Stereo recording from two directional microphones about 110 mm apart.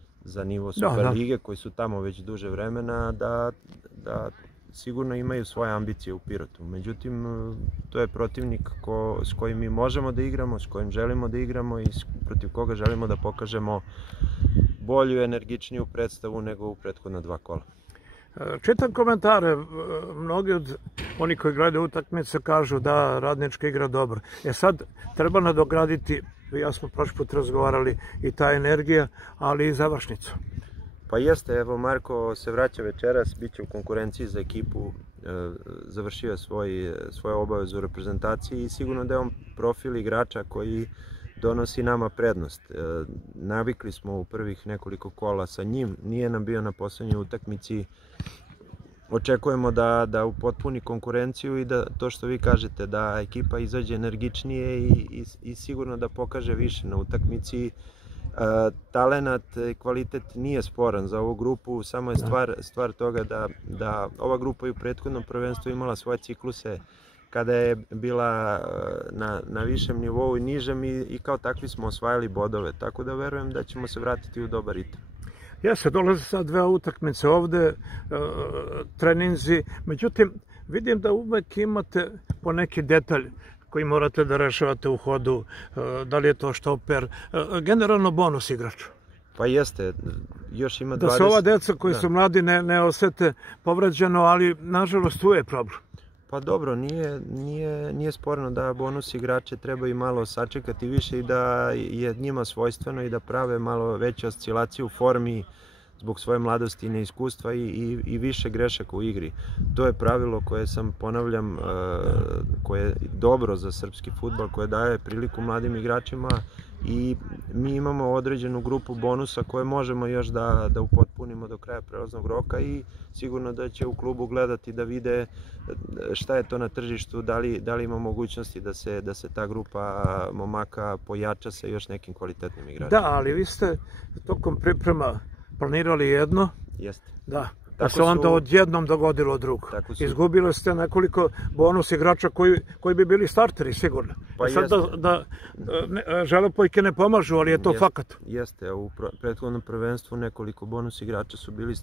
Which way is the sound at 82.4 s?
15° left (ahead or behind).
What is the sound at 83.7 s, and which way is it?
Speech, 5° left (ahead or behind).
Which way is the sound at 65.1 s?
5° left (ahead or behind).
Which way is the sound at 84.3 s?
10° right (ahead or behind).